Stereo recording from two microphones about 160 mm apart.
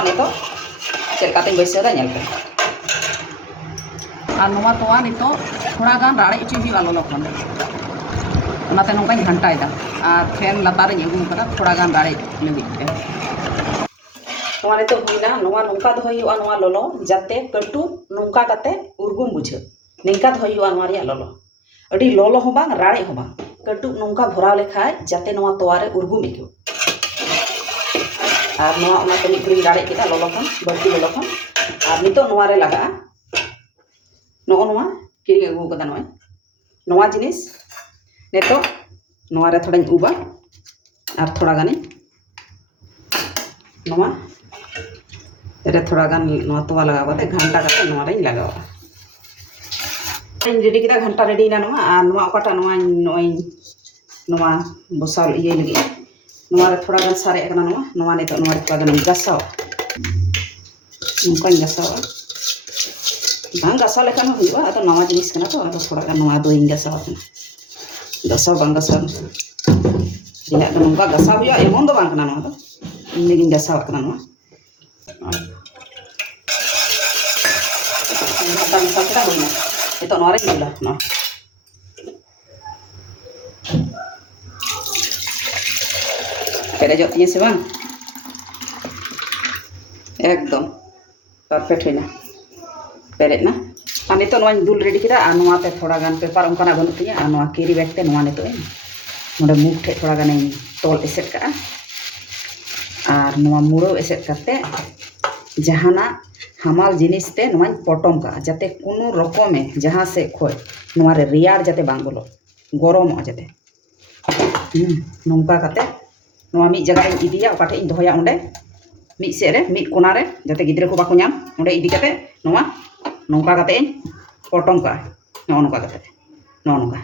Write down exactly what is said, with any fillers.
Ito, check काते बैसे दा नेल पे आ नोवा तोवा नितो थोड़ा गान राड़े इची हुई आलो लखन ओनाते नोंकाई घंटाय दा आ फैन लातार ᱧ अगू करा थोड़ा गान राड़े लगी पे नोवा नितो हुईना नोवा नोंका दो हुईआ नोवा लोलो जाते कटु नोंका काते उर्गुम बुझे निंका दो हुईआ नोवा रिया लोलो अडी लोलो हो बांग राड़े हो बांग कटु नोंका भराव लेखाय जाते नोवा तोवारे उर्गुम इको और नोवा ओनाते मिकड़ी राड़े केदा लोलो खन बर्ती लोलो खन और नितो नोवा रे लगा नो नोवा किरिंग अगू कदा नोय नोवा जिनिस नेतो नोवा रे थोड़ा उबा और थोड़ा गानी नोवा रे थोड़ा गान नोवा तोवा लगा बाते घंटा काते नोवा रे लगावा रेडी केदा घंटा रेडी ना नोवा और नोवा ओकाटा नोवा नोय नोवा बसाल इये लगी नोवा रे थोड़ा गान सारे एकना नोवा नोवा नेतो नोवा रे थोड़ा गान गसाव नोंका गसाव बांग गसाव लेखान हुआ अतो नवा जिनिस कना तो अतो थोड़ा गान नोवा दो गसाव कना गसाव बांग गसाव रिया नोंका गसाव हुआ एमन दो बांग कना नोवा तो इनगी गसाव कना नोवा घंटा मिसाल केदा हुईना एतो नोवा रे इला नोवा पेरेजोग तिया से बांग एकदम परफेक्ट हुईना पेरेज ना और नितो नोवा दुल रेडी केदा और नोवाते थोड़ा गान पेपर उनकाना बनु तिया और नोवा केरी बैग ते नोवा नितो नोडे मुख ठे थोड़ा गान तोल एसेट का और नोवा मुड़ो एसेट करते जहाना हमाल जिनिस ते नोवा पटम का जाते कोनो रकमे जहां से खोय नोवा रे रियार जाते बांग बोलो गरम जाते नोंका काते नोवा मी जगह इन इदिया ओकाठे इन दोहया ओंडे मी से रे मी कोना रे जाते गिद्रे को बाको नाम ओंडे इदी काते नोवा नोंका काते पटम का नो नोंका काते नो नोंका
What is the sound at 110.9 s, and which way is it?
Speech, 80° left.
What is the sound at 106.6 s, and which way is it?
Speech, 90° left.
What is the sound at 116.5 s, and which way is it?
Speech, 80° left.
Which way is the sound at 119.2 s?
90° left.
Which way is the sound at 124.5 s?
70° left (ahead or behind).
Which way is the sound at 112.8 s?
80° left.